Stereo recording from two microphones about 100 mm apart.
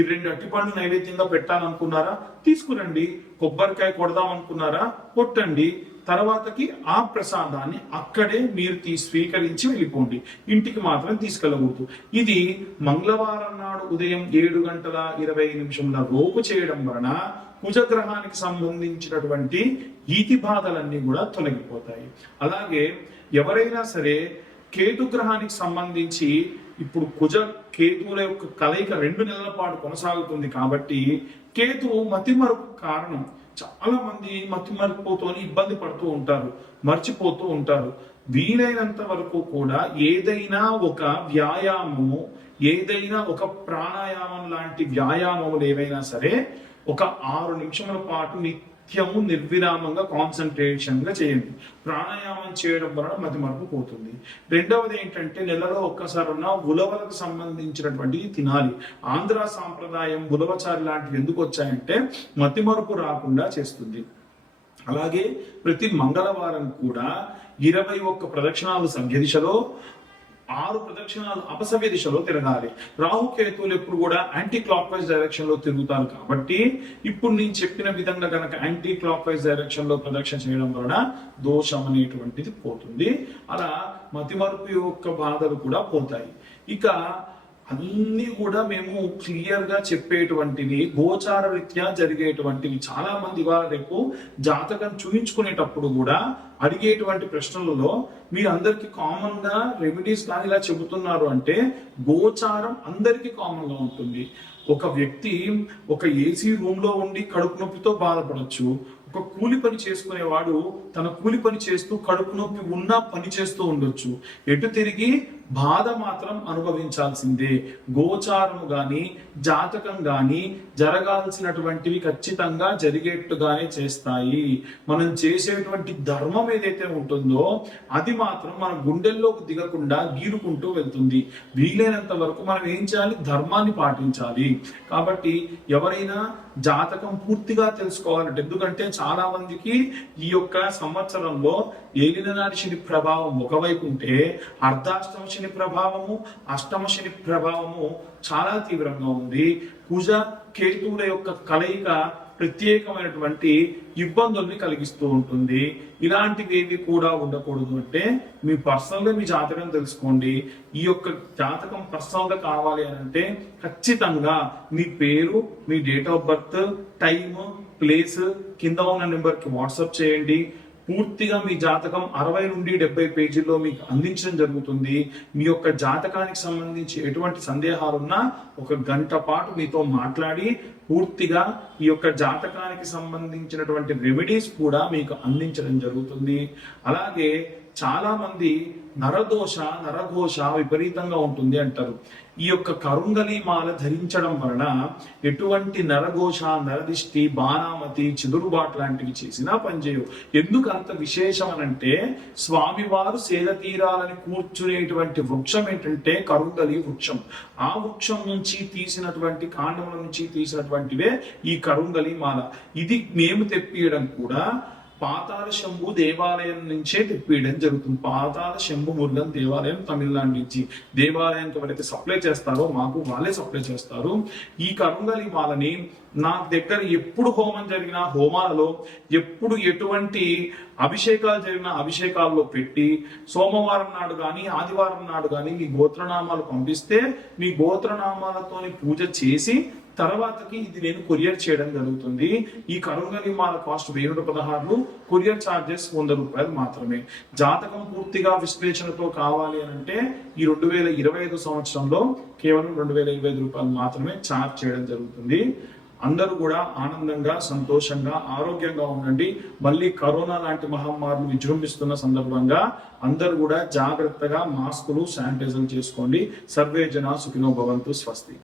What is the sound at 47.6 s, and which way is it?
Speech, 5° left (ahead or behind).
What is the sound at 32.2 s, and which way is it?
Speech, 5° left (ahead or behind).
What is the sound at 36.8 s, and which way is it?
A man's voice, 5° left (ahead or behind).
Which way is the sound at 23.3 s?
5° left (ahead or behind).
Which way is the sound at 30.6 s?
5° left (ahead or behind).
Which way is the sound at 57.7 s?
10° left (ahead or behind).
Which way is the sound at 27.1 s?
5° left (ahead or behind).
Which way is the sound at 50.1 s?
5° left (ahead or behind).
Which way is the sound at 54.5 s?
5° left (ahead or behind).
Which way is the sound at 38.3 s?
5° left (ahead or behind).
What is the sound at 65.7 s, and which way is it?
A man's voice, 5° left (ahead or behind).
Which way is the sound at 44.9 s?
Centre (ahead or behind).